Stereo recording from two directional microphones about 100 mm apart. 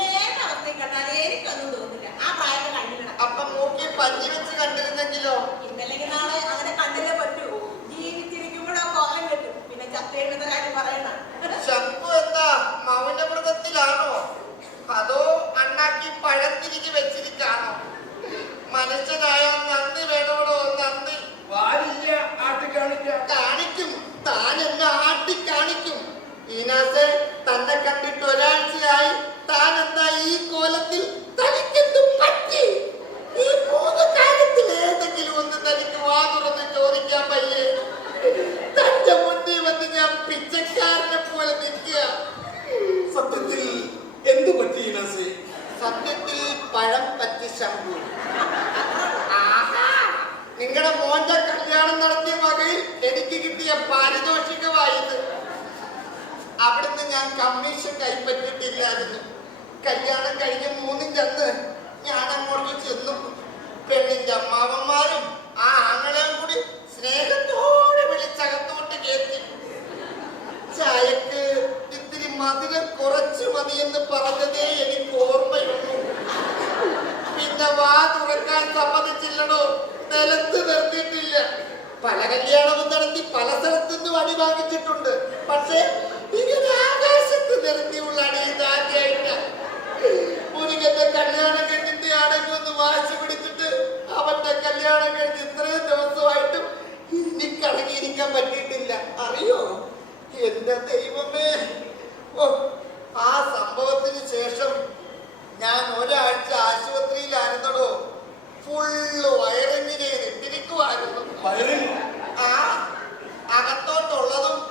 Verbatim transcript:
അപ്പൊ മൂക്കി പഞ്ഞി വെച്ച് കണ്ടിരുന്നെങ്കിലോ? ഇന്നല്ലെങ്കിൽ നാളെ അങ്ങനെ കണ്ടില്ലേ പറ്റൂ. ജീവിച്ചിരിക്കുമ്പോഴോ കോലം കിട്ടും. പിന്നെ ചത്തേഴുന്ന കാര്യം പറയണം. ശംഭു എന്താ മൗനവ്രതത്തിലാണോ അതോ അണ്ണാക്കി പഴത്തിരിക്ക് വെച്ചിരിക്കാണോ? മനുഷ്യനായ നന്ദി വേണോടോ, നന്ദി. വാരില്ല ആട്ടിക്കാണിക്കാം. കാണിക്കും, താൻ എന്നെ ആട്ടിക്കാണിക്കും. ഈനാസെ, തന്നെ കണ്ടിട്ട് ഒരാഴ്ചയായി. താൻ എന്താ ഈ കോലത്തിൽ? തനിക്കെന്തും പറ്റി? ഈ മൂന്ന് കാര്യത്തിൽ ഏതെങ്കിലും ഒന്ന് തനിക്ക് വാതുറന്ന് ചോദിക്കാൻ പയ്യേ? തന്റെ മുന്നിൽ വന്ന് ഞാൻ പിച്ചക്കാരനെ പോലെ നിൽക്കുക. സത്യത്തിൽ എന്തു പറ്റി ഈനാസെ? സത്യത്തിൽ പഴം പറ്റി ശംഭു. നിങ്ങളുടെ മോന്റെ കല്യാണം നടത്തിയ വകയിൽ എനിക്ക് കിട്ടിയ പാരിതോഷികമായത്. അവിടുന്ന് ഞാൻ കമ്മീഷൻ കൈപ്പറ്റിട്ടില്ലായിരുന്നു. കല്യാണം കഴിഞ്ഞ മൂന്നിൻ്റെ അന്ന് ഞാൻ അങ്ങോട്ട് ചെന്നു. പെണ്ണിന്റെ അമ്മാവന്മാരും ആ ആങ്ങളെയും കൂടി സ്നേഹത്തോടെ വിളിച്ചകത്തോട്ട് കയറ്റി. ചായക്ക് ഇത്തിരി മധുരം കുറച്ചു മതിയെന്ന് പറഞ്ഞതേ എനിക്ക് ഓർമ്മയുള്ളൂ. പിന്നെ വാ തുറക്കാൻ സമ്മതിച്ചില്ലടോ. നിലത്ത് നിർത്തിയിട്ടില്ല. പല കല്യാണവും നടത്തി പല സ്ഥലത്തുനിന്നും അടി വാങ്ങിച്ചിട്ടുണ്ട്. പക്ഷേ ഇങ്ങനെ ആകാശത്ത് നിർത്തിയുള്ള അടി ഇതാദ്യമായിട്ടാ. മുരുകന്റെ കല്യാണം കഴിഞ്ഞിട്ട് ആണെങ്കിലൊന്ന് വാശി പിടിച്ചിട്ട് അവന്റെ കല്യാണം കഴിഞ്ഞ് ഇത്രയും ദിവസമായിട്ടും എനിക്ക് അടങ്ങിയിരിക്കാൻ പറ്റിയിട്ടില്ല. അറിയോ എന്റെ ദൈവമേ! ഓ, ആ സംഭവത്തിന് ശേഷം ഞാൻ ഒരാഴ്ച ആശുപത്രിയിലായിരുന്നടോ. ഫുള്ള് വയറിങ്ങിനെ ഇട്ടിരിക്കുവായിരുന്നു. ആ അകത്തോട്ടുള്ളതും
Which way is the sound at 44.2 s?
50° left (ahead or behind).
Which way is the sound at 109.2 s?
50° left (ahead or behind).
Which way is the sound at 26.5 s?
50° left (ahead or behind).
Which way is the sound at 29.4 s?
50° left (ahead or behind).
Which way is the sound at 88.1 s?
50° left (ahead or behind).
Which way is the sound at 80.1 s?
50° left (ahead or behind).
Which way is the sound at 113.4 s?
50° left (ahead or behind).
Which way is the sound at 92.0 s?
50° left (ahead or behind).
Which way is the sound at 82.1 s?
55° left (ahead or behind).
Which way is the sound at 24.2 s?
50° left (ahead or behind).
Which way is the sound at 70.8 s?
55° left (ahead or behind).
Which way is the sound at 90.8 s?
55° left (ahead or behind).